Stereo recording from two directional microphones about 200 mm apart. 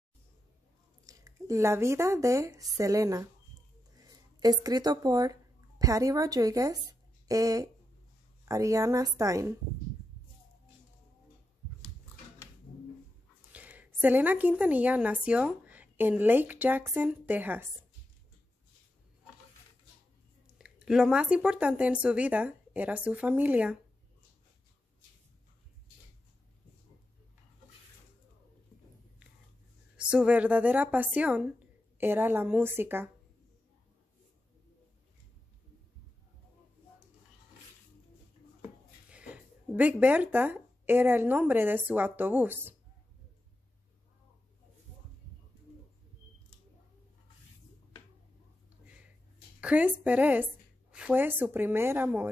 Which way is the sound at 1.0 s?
15° right (ahead or behind).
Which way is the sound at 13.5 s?
10° right (ahead or behind).